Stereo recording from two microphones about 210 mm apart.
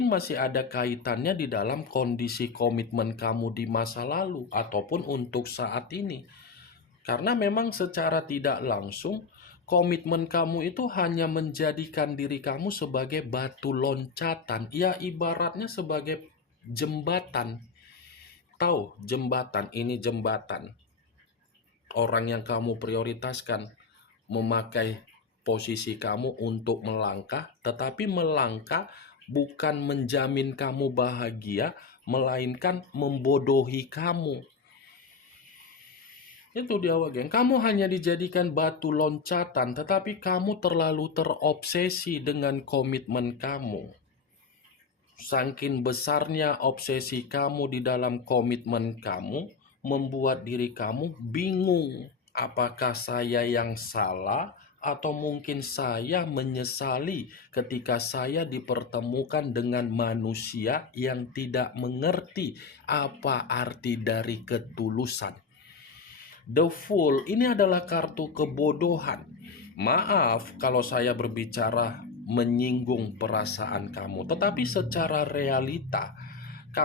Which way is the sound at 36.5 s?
45° left (ahead or behind).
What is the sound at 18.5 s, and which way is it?
Speech, 45° left (ahead or behind).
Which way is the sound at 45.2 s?
45° left (ahead or behind).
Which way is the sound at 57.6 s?
45° left (ahead or behind).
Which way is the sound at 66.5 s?
45° left (ahead or behind).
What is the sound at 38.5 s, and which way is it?
Speech, 40° left (ahead or behind).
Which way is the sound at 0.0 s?
45° left (ahead or behind).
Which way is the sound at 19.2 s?
50° left (ahead or behind).